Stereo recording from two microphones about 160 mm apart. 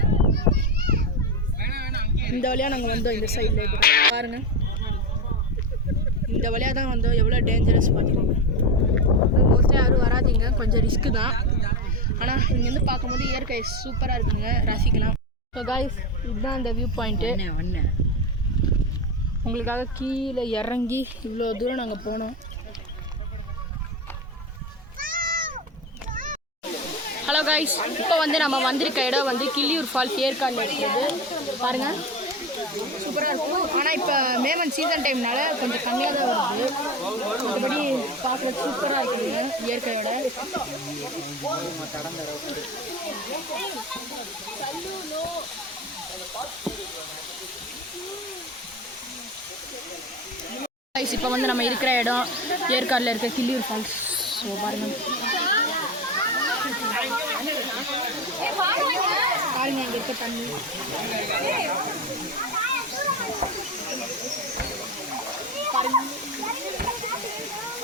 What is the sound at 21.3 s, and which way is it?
A man's voice, 60° left (ahead or behind).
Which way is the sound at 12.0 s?
70° right (ahead or behind).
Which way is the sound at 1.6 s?
80° right.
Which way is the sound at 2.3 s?
60° left (ahead or behind).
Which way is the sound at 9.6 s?
30° right (ahead or behind).